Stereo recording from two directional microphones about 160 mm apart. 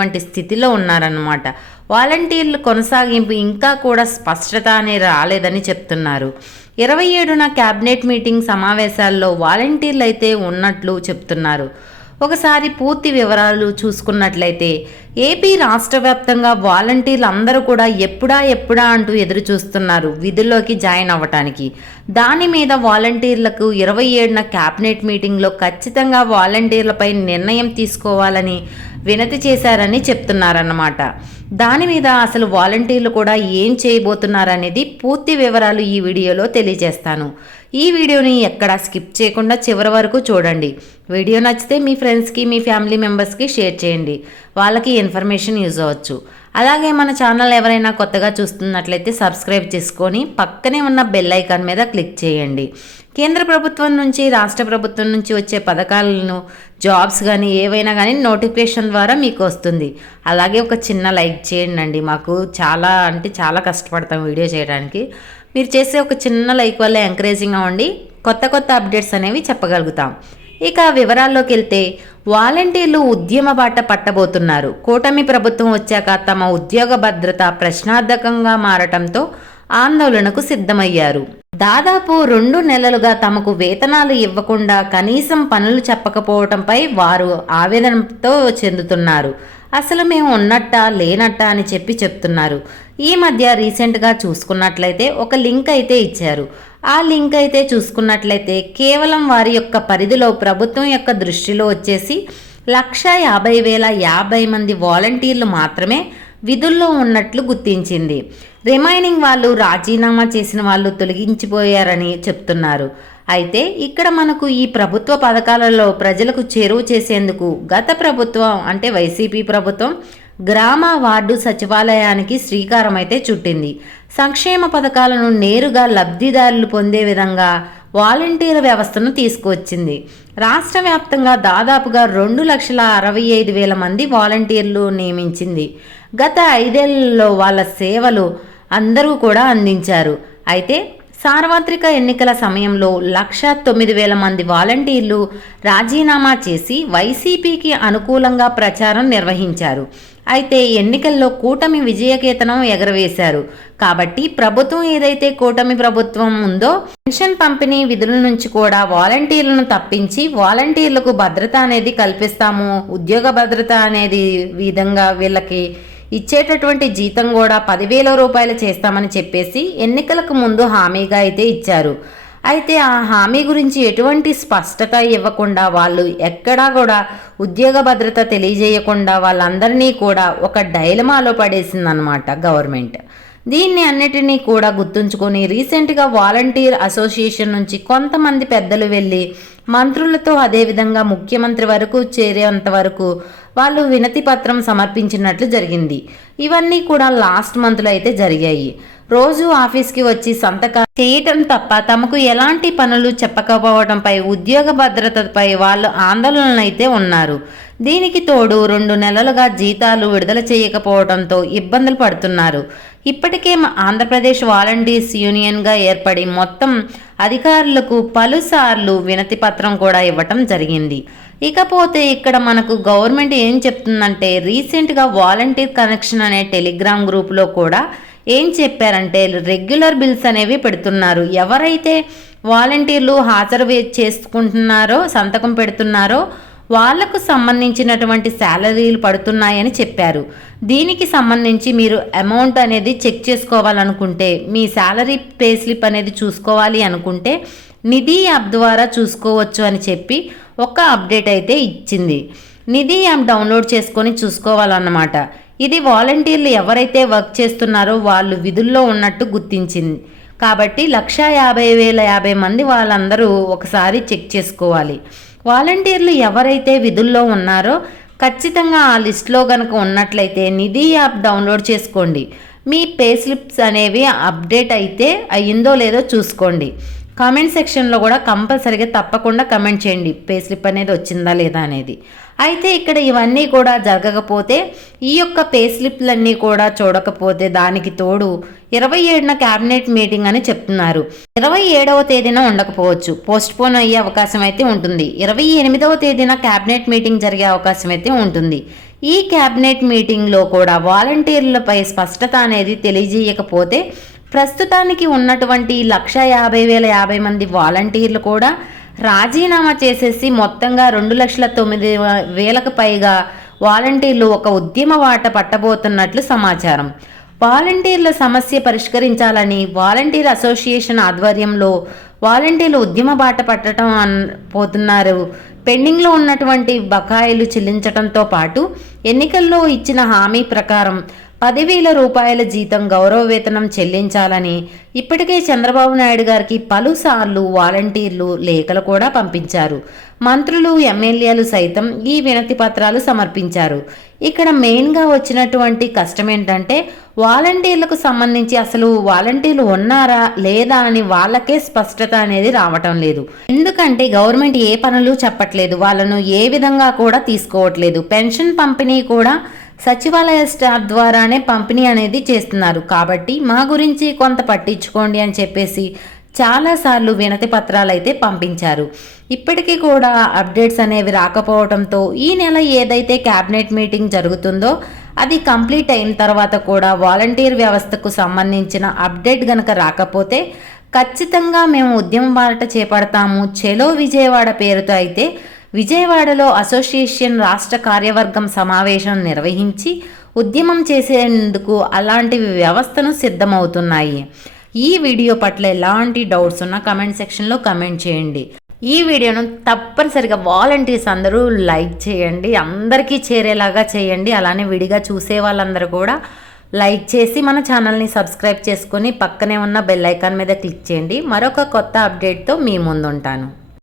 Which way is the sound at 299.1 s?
20° left (ahead or behind).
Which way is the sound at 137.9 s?
10° left (ahead or behind).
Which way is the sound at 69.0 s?
15° left (ahead or behind).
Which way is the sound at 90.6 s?
15° left (ahead or behind).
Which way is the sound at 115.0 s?
10° left (ahead or behind).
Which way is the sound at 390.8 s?
10° left (ahead or behind).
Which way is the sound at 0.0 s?
10° left (ahead or behind).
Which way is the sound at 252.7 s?
Centre (ahead or behind).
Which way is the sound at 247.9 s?
10° left (ahead or behind).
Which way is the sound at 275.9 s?
15° left (ahead or behind).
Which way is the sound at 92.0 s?
15° left (ahead or behind).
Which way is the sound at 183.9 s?
20° left (ahead or behind).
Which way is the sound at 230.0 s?
10° left (ahead or behind).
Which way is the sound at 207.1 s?
15° left (ahead or behind).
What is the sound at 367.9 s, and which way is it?
A woman's voice, 15° left (ahead or behind).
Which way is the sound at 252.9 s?
15° left (ahead or behind).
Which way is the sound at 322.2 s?
15° left (ahead or behind).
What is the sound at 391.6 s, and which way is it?
A woman's voice, 15° left (ahead or behind).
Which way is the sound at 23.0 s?
10° left (ahead or behind).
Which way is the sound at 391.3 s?
Centre (ahead or behind).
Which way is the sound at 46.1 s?
10° left (ahead or behind).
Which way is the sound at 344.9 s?
15° left (ahead or behind).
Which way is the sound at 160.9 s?
15° left (ahead or behind).